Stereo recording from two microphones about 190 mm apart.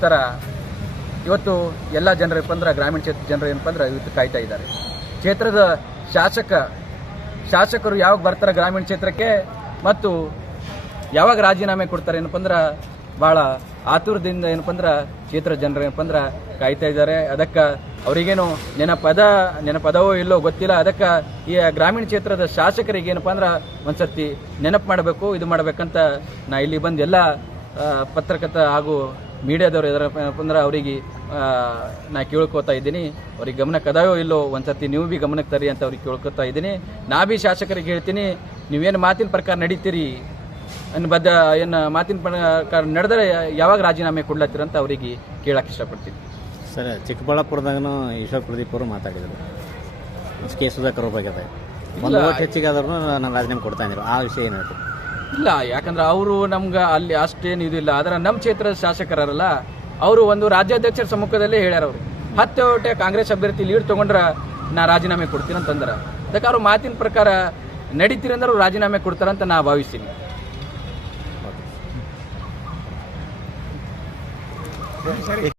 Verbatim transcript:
ಥರ ಇವತ್ತು ಎಲ್ಲ ಜನರು ಏನಪ್ಪ ಅಂದ್ರೆ ಗ್ರಾಮೀಣ ಕ್ಷೇತ್ರ ಜನರು ಏನಪ್ಪ ಅಂದ್ರೆ ಇವತ್ತು ಕಾಯ್ತಾ ಇದ್ದಾರೆ. ಕ್ಷೇತ್ರದ ಶಾಸಕ ಶಾಸಕರು ಯಾವಾಗ ಬರ್ತಾರೆ ಗ್ರಾಮೀಣ ಕ್ಷೇತ್ರಕ್ಕೆ ಮತ್ತು ಯಾವಾಗ ರಾಜೀನಾಮೆ ಕೊಡ್ತಾರೆ ಏನಪ್ಪ ಅಂದ್ರೆ ಭಾಳ ಆತುರದಿಂದ ಏನಪ್ಪ ಅಂದ್ರೆ ಕ್ಷೇತ್ರ ಜನರು ಏನಪ್ಪ ಅಂದ್ರೆ ಕಾಯ್ತಾ ಇದ್ದಾರೆ. ಅದಕ್ಕೆ ಅವರಿಗೇನು ನೆನಪದ ನೆನಪದವೋ ಇಲ್ಲೋ ಗೊತ್ತಿಲ್ಲ. ಅದಕ್ಕೆ ಈ ಗ್ರಾಮೀಣ ಕ್ಷೇತ್ರದ ಶಾಸಕರಿಗೆ ಏನಪ್ಪ ಅಂದ್ರೆ ಒಂದ್ಸರ್ತಿ ನೆನಪು ಮಾಡಬೇಕು, ಇದು ಮಾಡಬೇಕಂತ ನಾ ಇಲ್ಲಿ ಬಂದು ಎಲ್ಲ ಪತ್ರಕರ್ತ ಹಾಗೂ ಮೀಡಿಯಾದವರು ಏನಪ್ಪ ಅಂದ್ರೆ ಅವರಿಗೆ ನಾ ಕೇಳ್ಕೊತಾ ಇದ್ದೀನಿ. ಅವ್ರಿಗೆ ಗಮನಕ್ಕೆ ಅದಾವೋ ಇಲ್ಲೋ ಒಂದ್ಸರ್ತಿ ನೀವು ಭೀ ಗಮನಕ್ಕೆ ತರಿ ಅಂತ ಅವ್ರಿಗೆ ಕೇಳ್ಕೊತಾ ಇದ್ದೀನಿ. ನಾ ಭೀ ಶಾಸಕರಿಗೆ ಹೇಳ್ತೀನಿ, ನೀವೇನು ಮಾತಿನ ಪ್ರಕಾರ ನಡೀತೀರಿ ಅನ್ನ ಬದ್ದ ಏನು ಮಾತಿನ ಪ್ರಕಾರ ನಡೆದರೆ ಯಾವಾಗ ರಾಜೀನಾಮೆ ಕೊಡ್ಲತ್ತೀರ ಅಂತ ಅವರಿಗೆ ಕೇಳಕ್ಕೆ ಇಷ್ಟಪಡ್ತೀನಿ. ಸರ್, ಚಿಕ್ಕಬಳ್ಳಾಪುರದಾಗೂ ಈಶ್ವರ್ ಪ್ರದೀಪ್ ಅವರು ಮಾತಾಡಿದರು ಕೆ ಸುಧಾಕರ್ ಅವ್ರ ಬಗ್ಗೆ ಒಂದು ಓಟ್ ಹೆಚ್ಚಿಗೆ ಆದ್ರೂ ನಾನು ರಾಜೀನಾಮೆ ಕೊಡ್ತಾ ಇದ್ರು. ಆ ವಿಷಯ ಏನು ಹೇಳ್ತೀವಿ? ಇಲ್ಲ, ಯಾಕಂದ್ರೆ ಅವರು ನಮ್ಗೆ ಅಲ್ಲಿ ಅಷ್ಟೇನು ಇದು ಇಲ್ಲ. ಆದರೆ ನಮ್ಮ ಕ್ಷೇತ್ರದ ಶಾಸಕರಲ್ಲ, ಅವರು ಒಂದು ರಾಜ್ಯಾಧ್ಯಕ್ಷರ ಸಮ್ಮುಖದಲ್ಲೇ ಹೇಳ್ಯಾರ. ಅವರು ಹತ್ತು ಓಟೆ ಕಾಂಗ್ರೆಸ್ ಅಭ್ಯರ್ಥಿ ಲೀಡ್ ತೊಗೊಂಡ್ರೆ ನಾ ರಾಜೀನಾಮೆ ಕೊಡ್ತೀನಿ ಅಂತಂದ್ರೆ ಅದಕ್ಕೆ ಅವರು ಮಾತಿನ ಪ್ರಕಾರ ನಡೀತೀರಂದ್ರೆ ರಾಜೀನಾಮೆ ಕೊಡ್ತಾರಂತ ನಾ ಭಾವಿಸ್ತೀನಿ.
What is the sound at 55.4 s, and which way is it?
Speech, centre (ahead or behind).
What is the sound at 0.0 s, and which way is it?
A man's voice, 10° left (ahead or behind).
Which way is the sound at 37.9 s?
Centre (ahead or behind).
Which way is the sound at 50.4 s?
20° left (ahead or behind).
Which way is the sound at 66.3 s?
5° left (ahead or behind).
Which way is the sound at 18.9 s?
10° left (ahead or behind).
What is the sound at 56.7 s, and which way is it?
A man's voice, centre (ahead or behind).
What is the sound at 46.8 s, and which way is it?
Speech, 20° left (ahead or behind).